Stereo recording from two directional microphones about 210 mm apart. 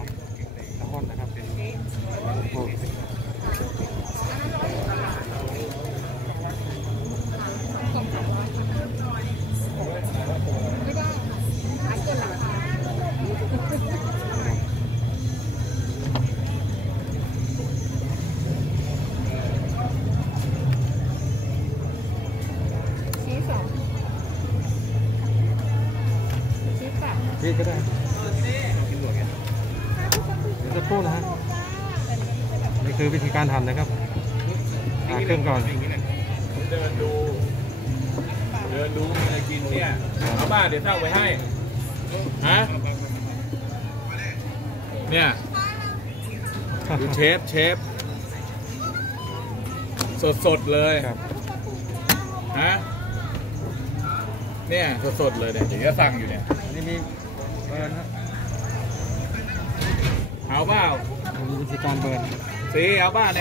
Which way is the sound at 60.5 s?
45° left (ahead or behind).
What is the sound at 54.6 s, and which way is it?
Speech, 45° left (ahead or behind).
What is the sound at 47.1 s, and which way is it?
Speech, 45° left (ahead or behind).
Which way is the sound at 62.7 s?
45° left (ahead or behind).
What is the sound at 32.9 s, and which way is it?
Speech, 5° right (ahead or behind).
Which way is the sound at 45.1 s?
45° left (ahead or behind).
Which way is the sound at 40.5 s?
25° left (ahead or behind).